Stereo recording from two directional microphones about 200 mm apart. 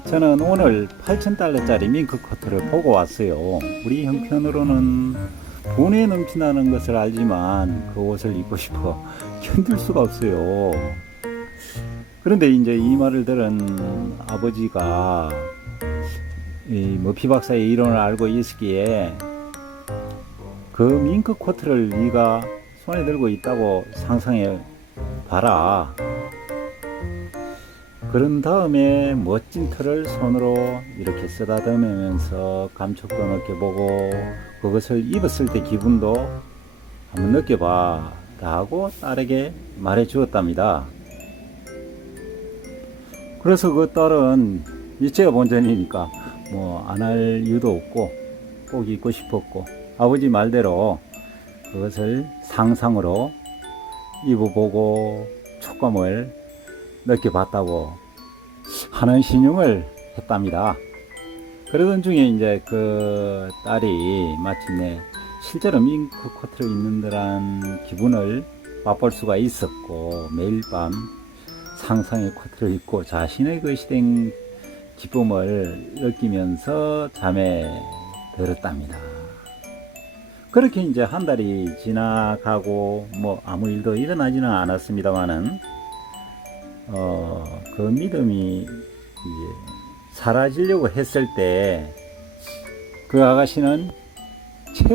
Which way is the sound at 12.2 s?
40° right (ahead or behind).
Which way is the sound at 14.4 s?
35° right (ahead or behind).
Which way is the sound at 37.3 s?
30° right (ahead or behind).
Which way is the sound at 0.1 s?
35° right (ahead or behind).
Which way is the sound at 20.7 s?
35° right (ahead or behind).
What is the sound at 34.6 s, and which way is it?
Speech, 30° right (ahead or behind).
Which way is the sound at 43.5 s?
30° right (ahead or behind).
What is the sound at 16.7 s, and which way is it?
Speech, 35° right (ahead or behind).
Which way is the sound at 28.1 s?
30° right (ahead or behind).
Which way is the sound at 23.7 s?
35° right (ahead or behind).